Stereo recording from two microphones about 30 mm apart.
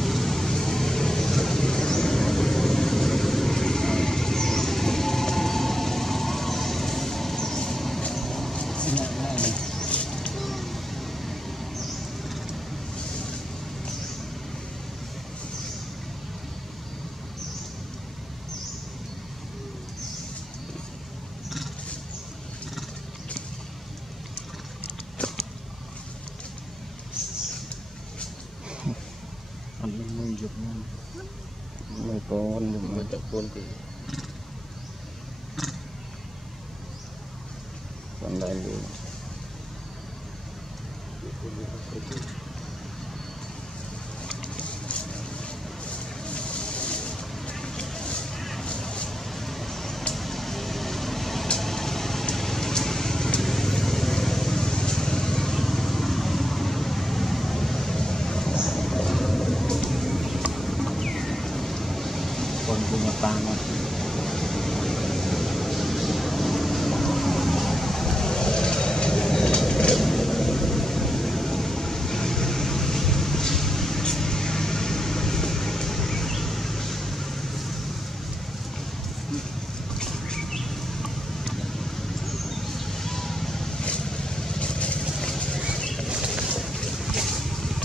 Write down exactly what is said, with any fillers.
mấy con mà chọc con thì còn lại luôn bunga pangat.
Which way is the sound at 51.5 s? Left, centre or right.
Centre.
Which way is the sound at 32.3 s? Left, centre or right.
Right.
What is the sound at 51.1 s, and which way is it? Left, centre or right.
Vehicle, centre.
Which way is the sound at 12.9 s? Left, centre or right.
Left.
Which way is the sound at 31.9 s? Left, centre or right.
Centre.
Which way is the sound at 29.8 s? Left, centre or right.
Centre.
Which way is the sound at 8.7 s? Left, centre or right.
Left.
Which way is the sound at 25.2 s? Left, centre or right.
Left.